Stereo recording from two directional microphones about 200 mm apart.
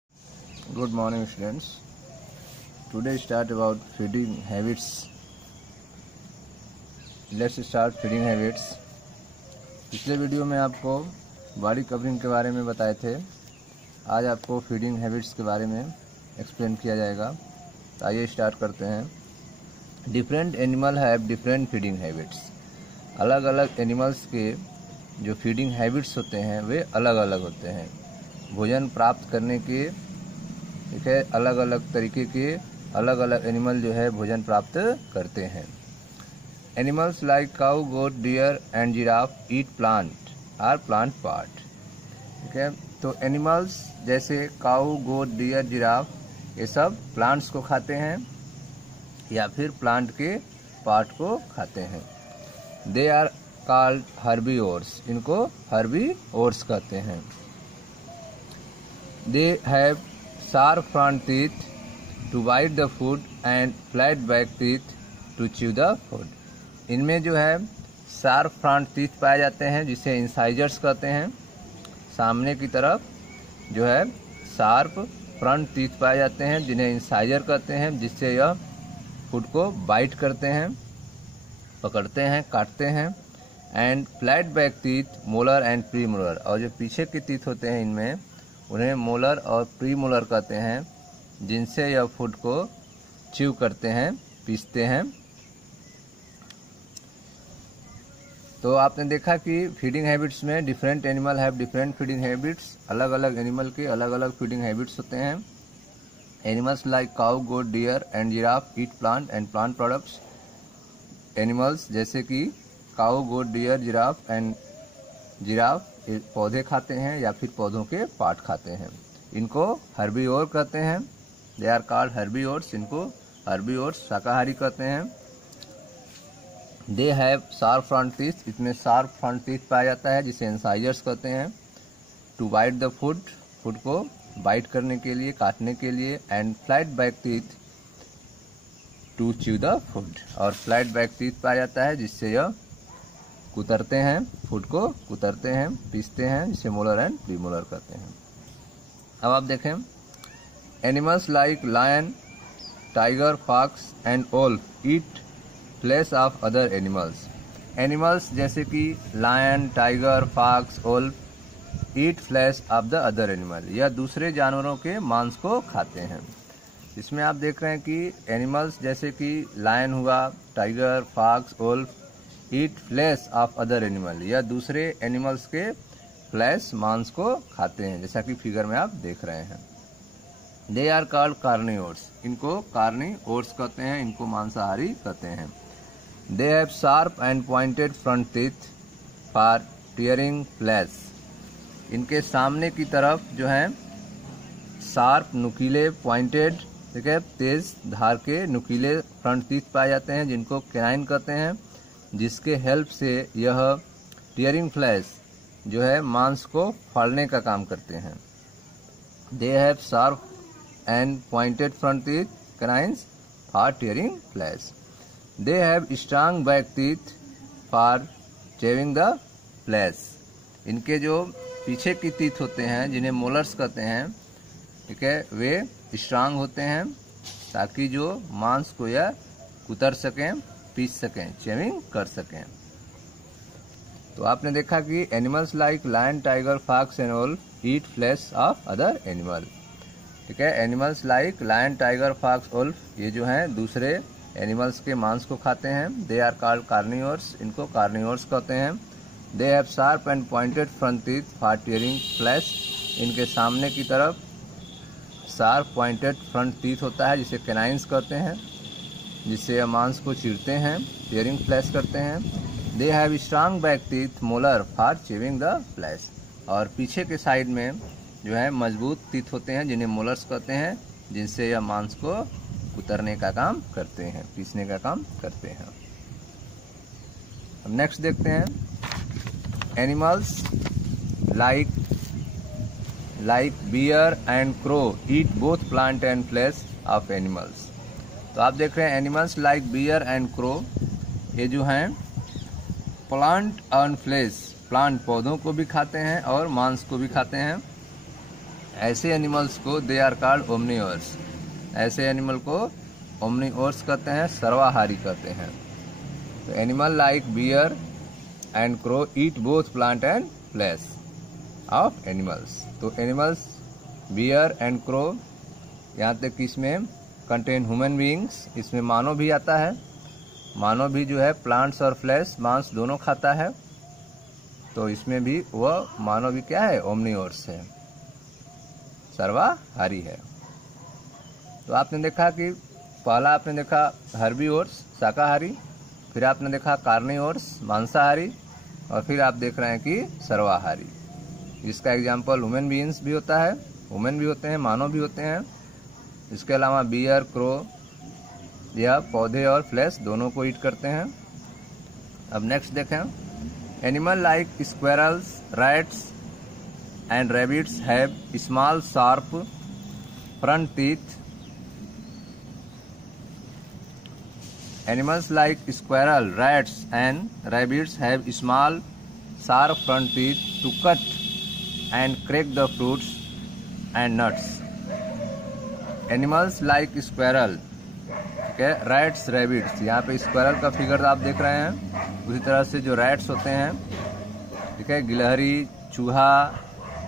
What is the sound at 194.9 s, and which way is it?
Speech, 10° right (ahead or behind).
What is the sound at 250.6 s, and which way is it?
Speech, 15° right (ahead or behind).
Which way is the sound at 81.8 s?
25° right (ahead or behind).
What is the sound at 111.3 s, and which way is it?
Speech, 20° right (ahead or behind).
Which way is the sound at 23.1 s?
25° right (ahead or behind).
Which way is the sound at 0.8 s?
15° right (ahead or behind).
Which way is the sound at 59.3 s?
30° right (ahead or behind).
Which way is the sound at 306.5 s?
20° right (ahead or behind).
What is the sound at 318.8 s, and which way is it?
A man's voice, 15° right (ahead or behind).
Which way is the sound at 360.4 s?
10° right (ahead or behind).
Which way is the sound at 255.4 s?
15° right (ahead or behind).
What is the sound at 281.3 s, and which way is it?
Speech, 15° right (ahead or behind).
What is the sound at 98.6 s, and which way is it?
Speech, 20° right (ahead or behind).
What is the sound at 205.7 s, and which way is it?
Speech, 15° right (ahead or behind).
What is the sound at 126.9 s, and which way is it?
Speech, 25° right (ahead or behind).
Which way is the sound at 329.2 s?
15° right (ahead or behind).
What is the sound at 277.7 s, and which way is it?
Speech, 20° right (ahead or behind).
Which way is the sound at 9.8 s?
30° right (ahead or behind).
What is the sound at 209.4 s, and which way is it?
Speech, 20° right (ahead or behind).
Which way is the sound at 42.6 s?
15° right (ahead or behind).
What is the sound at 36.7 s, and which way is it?
Speech, 25° right (ahead or behind).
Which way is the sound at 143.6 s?
20° right (ahead or behind).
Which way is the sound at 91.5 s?
15° right (ahead or behind).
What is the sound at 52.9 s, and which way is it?
Speech, 25° right (ahead or behind).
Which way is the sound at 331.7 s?
15° right (ahead or behind).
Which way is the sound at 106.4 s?
20° right (ahead or behind).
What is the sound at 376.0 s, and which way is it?
Speech, 10° right (ahead or behind).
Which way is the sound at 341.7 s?
20° right (ahead or behind).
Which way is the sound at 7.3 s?
25° right (ahead or behind).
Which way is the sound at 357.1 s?
10° right (ahead or behind).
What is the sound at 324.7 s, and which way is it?
A man's voice, 10° right (ahead or behind).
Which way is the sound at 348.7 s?
15° right (ahead or behind).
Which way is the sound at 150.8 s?
20° right (ahead or behind).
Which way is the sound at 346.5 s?
15° right (ahead or behind).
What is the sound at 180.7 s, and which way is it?
Speech, 20° right (ahead or behind).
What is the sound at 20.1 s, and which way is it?
Speech, 25° right (ahead or behind).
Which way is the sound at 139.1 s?
25° right (ahead or behind).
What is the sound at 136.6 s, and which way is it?
Speech, 20° right (ahead or behind).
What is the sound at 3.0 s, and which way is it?
Speech, 20° right (ahead or behind).